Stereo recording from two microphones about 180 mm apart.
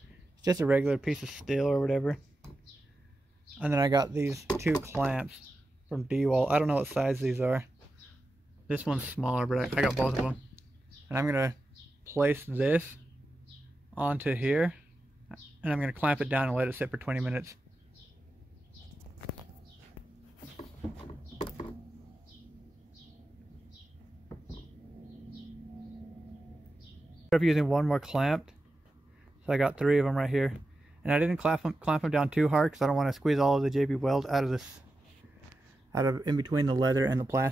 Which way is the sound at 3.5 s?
10° right (ahead or behind).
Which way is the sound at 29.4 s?
5° right (ahead or behind).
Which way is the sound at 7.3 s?
10° right (ahead or behind).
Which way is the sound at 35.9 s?
20° right (ahead or behind).